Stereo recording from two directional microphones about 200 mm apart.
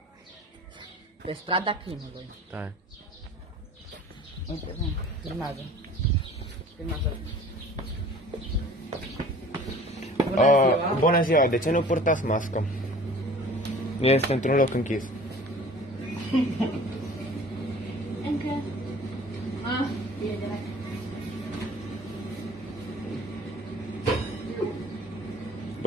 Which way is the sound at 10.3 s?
40° left (ahead or behind).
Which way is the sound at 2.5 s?
10° right (ahead or behind).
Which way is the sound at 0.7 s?
25° right (ahead or behind).